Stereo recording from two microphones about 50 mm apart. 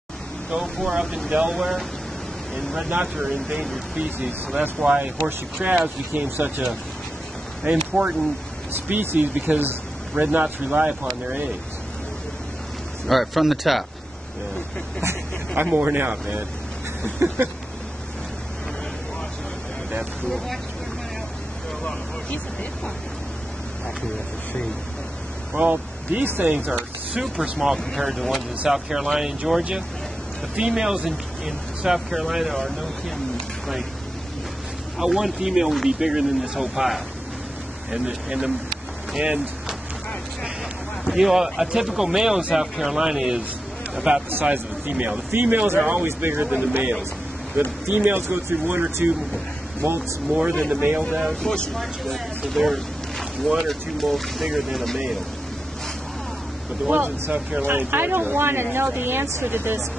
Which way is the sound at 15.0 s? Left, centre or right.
Right.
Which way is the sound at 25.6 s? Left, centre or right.
Right.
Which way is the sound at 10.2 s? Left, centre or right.
Right.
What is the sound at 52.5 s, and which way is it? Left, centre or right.
Speech, centre.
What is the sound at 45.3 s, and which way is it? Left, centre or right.
Speech, right.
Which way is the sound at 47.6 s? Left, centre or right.
Right.